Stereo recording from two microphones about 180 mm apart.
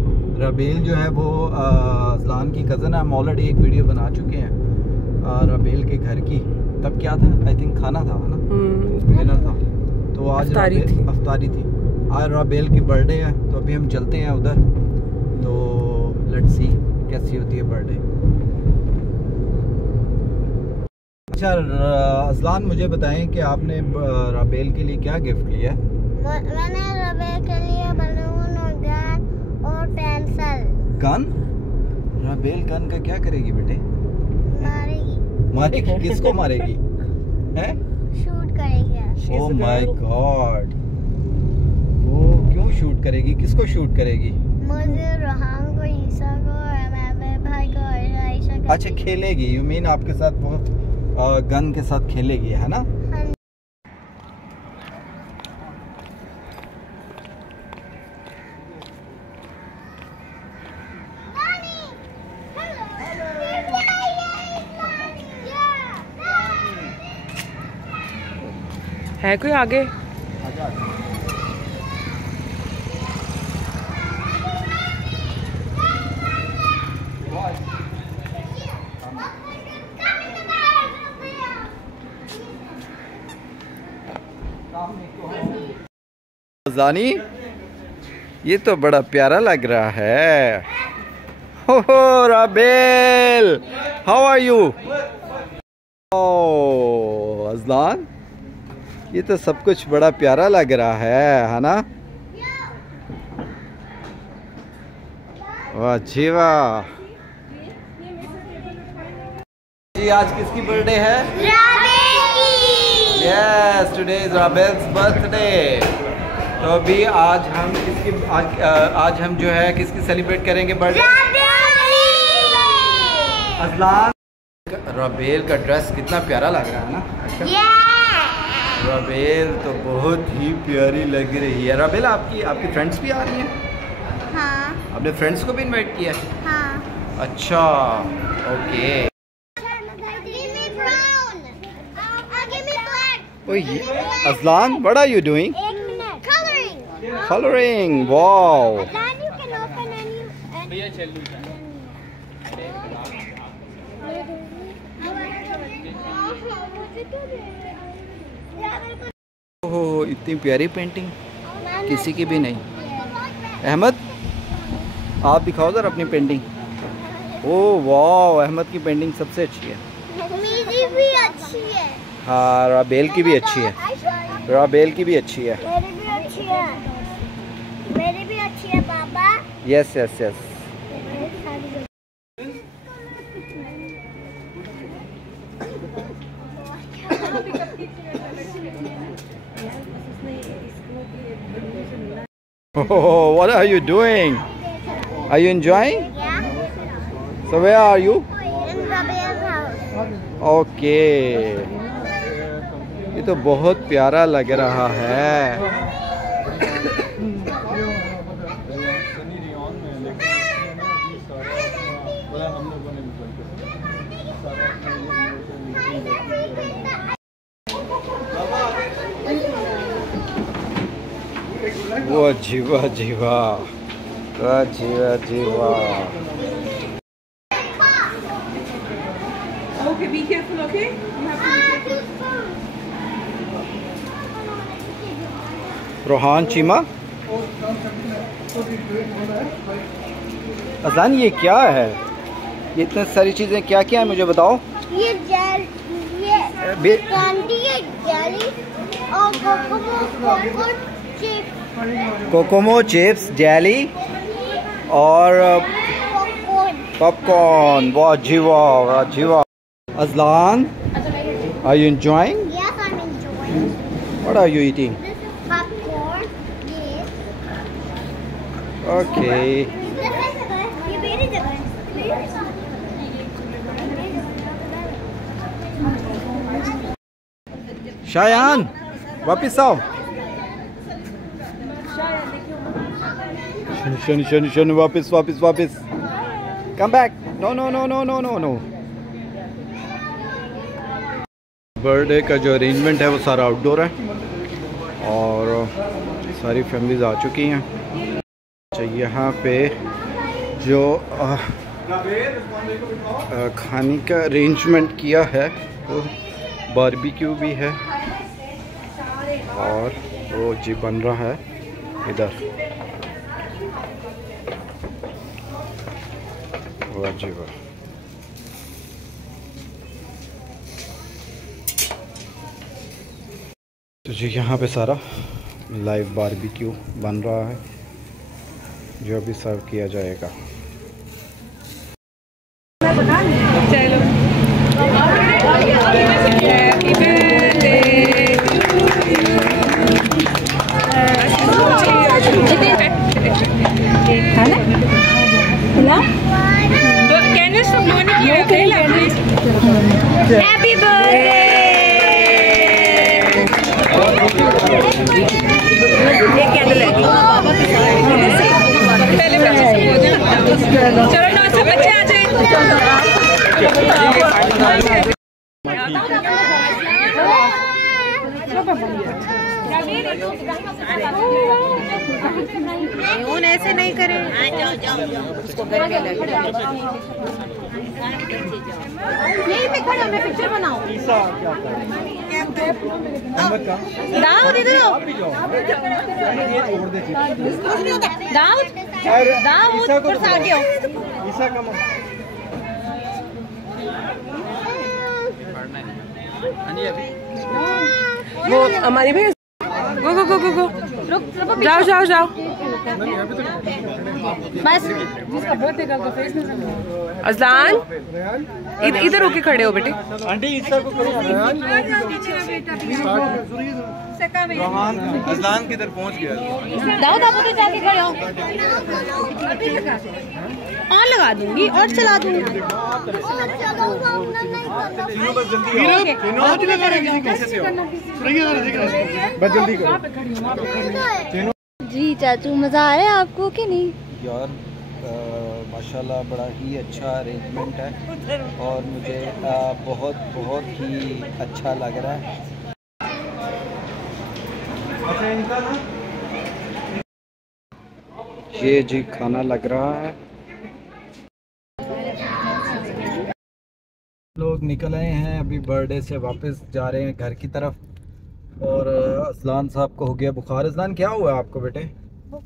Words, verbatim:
Rebel जो है वो अज़लान की कज़न है। हम ऑलरेडी एक वीडियो बना चुके हैं रबेल के घर की। तब क्या था, आई थिंक खाना था ना, डिनर था। तो आज अफ्तारी थी अफ्तारी थी आज रबेल की बर्थडे है, तो अभी हम चलते हैं उधर। तो लेट्स सी कैसी होती है बर्थडे। अच्छा अज़लान, मुझे बताएं कि आपने रबेल के लिए क्या गिफ्ट लिया? मैंने रबेल के लिए बलून और गन और पेंसिल। गन? रबेल गन का क्या करेगी बेटे? मारेगी। मारेगी? किसको मारेगी? हैं? शूट करेगी। ओह माय गॉड, वो क्यों शूट करेगी? किसको शूट करेगी? मुझे, रोहान को, ईसा को, मेरे भाई को, आयशा को। अच्छा खेलेगी, यू मीन आपके साथ वो गन के साथ खेलेगी, है ना? है कोई आगे? आजा, आजा। ज़ानी, ये तो बड़ा प्यारा लग रहा है। हो हो रबेल, हाउ आर यू? ओह अज़लान, ये तो सब कुछ बड़ा प्यारा लग रहा है, है ना? वाह जी वाह। जी आज किसकी बर्थडे है? रबेल की। Yes, today is रबेल्स birthday. तो अभी आज हम किसकी आज, आज हम जो है किसकी सेलिब्रेट करेंगे बर्थडे? अज़लान, रबेल का ड्रेस कितना प्यारा लग रहा है ना? अच्छा yeah. रबेल तो बहुत ही प्यारी लग रही है। रबेल, आपकी आपकी फ्रेंड्स भी आ रही हैं? हाँ। आपने फ्रेंड्स को भी इनवाइट किया है? हाँ। अच्छा okay. Azlan, what are you doing? Coloring. Wow. Then you can open and you. And ओह, इतनी प्यारी पेंटिंग किसी की भी नहीं। अहमद, आप दिखाओ जरा अपनी पेंटिंग। ओह वाह, अहमद की पेंटिंग सबसे अच्छी है। मेरी भी अच्छी है। हाँ, रबेल की भी अच्छी है। रबेल की भी अच्छी है। मेरी भी अच्छी है। मेरी भी अच्छी है पापा। Yes yes yes. Oh, what are you doing? Are you enjoying? Yeah. So where are you? In Rabel's house. Okay. ये तो बहुत प्यारा लग रहा है। वाह जी वाह जी वाह, वाह जी वाह जी वाह। Okay, be careful, okay? You have to be careful. Rohan, Cheema, Azlan, ये क्या है? ये इतनी सारी चीज़ें क्या क्या है मुझे बताओ। ये जेल, ये कैंडी, ये जेली और Kokomo chips, Kokomo chips, jelly और पॉपकॉर्न। वाह जी वाह, वाह जी वाह। Azlan, are you enjoying? Yes, I'm enjoying. What are you eating? This is popcorn. Yes. Okay. ये मेरी जगह है। शायान, वापिस आओ। शन शन शन वापिस वापिस वापिस। Come back. No no no no no no no. Birthday का जो अरेंजमेंट है वो सारा आउटडोर है और सारी फैमिलीज आ चुकी हैं। अच्छा, यहाँ पे जो आ, आ, खाने का अरेंजमेंट किया है वो बारबेक्यू भी है और वो जी बन रहा है इधर। वाह जी वाह। तो जी यहाँ पे सारा लाइव बारबेक्यू बन रहा है जो अभी सर्व किया जाएगा। Happy birthday. एक कैंडल है पहले चलो ना सब बच्चे आ जाए। ऐसे नहीं करे। नहीं पे खड़ा मैं पिक्चर बनाऊं। दाऊद इधर दाऊद दाऊद ऊपर से आगे हो। ईसा कम वो हमारी भी गो गो गो गो गो जाओ जाओ जाओ बस। जिसका बर्थडे का फेस नहीं। अज़लान इधर होके खड़े हो बेटे। आंटी ईसा को करो। अज़लान किधर पहुंच गया? दाऊद आप उधर जाके खड़े हो। ऑन लगा दूंगी और चला दूंगी। जी चाचू मजा आया आपको कि नहीं? यार माशाल्लाह बड़ा ही अच्छा अरेंजमेंट है और मुझे आ, बहुत बहुत ही अच्छा लग रहा है। ये जी खाना लग रहा है। लोग निकल आए हैं अभी बर्थडे से वापस जा रहे हैं घर की तरफ और अज़लान साहब को हो गया बुखार। अज़लान क्या हुआ आपको बेटे?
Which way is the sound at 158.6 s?
35° left (ahead or behind).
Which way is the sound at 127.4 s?
15° left (ahead or behind).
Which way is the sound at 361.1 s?
60° left (ahead or behind).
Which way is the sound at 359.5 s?
40° left (ahead or behind).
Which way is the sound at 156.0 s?
50° left (ahead or behind).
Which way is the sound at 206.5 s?
65° right (ahead or behind).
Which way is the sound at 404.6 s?
90° left.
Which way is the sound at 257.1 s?
10° left (ahead or behind).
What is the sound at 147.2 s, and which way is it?
Speech, centre (ahead or behind).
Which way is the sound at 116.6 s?
Centre (ahead or behind).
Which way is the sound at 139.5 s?
45° left (ahead or behind).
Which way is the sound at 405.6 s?
75° left (ahead or behind).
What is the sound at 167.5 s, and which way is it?
Speech, 30° right (ahead or behind).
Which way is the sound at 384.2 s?
75° left (ahead or behind).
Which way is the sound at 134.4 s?
10° left (ahead or behind).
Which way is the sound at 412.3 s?
70° left (ahead or behind).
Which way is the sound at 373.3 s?
25° left (ahead or behind).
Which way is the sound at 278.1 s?
5° right (ahead or behind).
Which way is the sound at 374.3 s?
65° left (ahead or behind).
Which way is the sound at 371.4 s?
55° left (ahead or behind).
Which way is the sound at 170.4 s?
75° left (ahead or behind).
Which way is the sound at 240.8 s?
10° left (ahead or behind).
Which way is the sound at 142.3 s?
15° left (ahead or behind).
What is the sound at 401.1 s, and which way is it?
Speech, 85° left.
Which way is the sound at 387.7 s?
60° left (ahead or behind).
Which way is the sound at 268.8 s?
5° left (ahead or behind).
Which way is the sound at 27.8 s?
10° left (ahead or behind).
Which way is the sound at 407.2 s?
5° right (ahead or behind).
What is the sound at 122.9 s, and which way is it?
Baby cry, 30° left (ahead or behind).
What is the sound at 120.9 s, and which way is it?
Child singing, 10° left (ahead or behind).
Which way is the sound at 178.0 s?
40° left (ahead or behind).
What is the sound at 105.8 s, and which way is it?
Speech, centre (ahead or behind).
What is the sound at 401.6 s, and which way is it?
Speech, 5° right (ahead or behind).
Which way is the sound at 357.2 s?
50° left (ahead or behind).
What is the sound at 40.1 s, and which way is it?
Speech, 55° left (ahead or behind).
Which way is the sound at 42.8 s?
55° left (ahead or behind).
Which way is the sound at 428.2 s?
50° left (ahead or behind).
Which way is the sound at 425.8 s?
40° left (ahead or behind).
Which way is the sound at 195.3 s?
5° left (ahead or behind).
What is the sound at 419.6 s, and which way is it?
Speech, 80° left.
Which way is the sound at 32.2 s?
45° left (ahead or behind).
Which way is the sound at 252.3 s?
10° left (ahead or behind).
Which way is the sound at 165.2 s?
5° right (ahead or behind).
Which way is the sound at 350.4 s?
35° left (ahead or behind).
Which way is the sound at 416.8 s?
50° left (ahead or behind).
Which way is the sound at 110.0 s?
5° right (ahead or behind).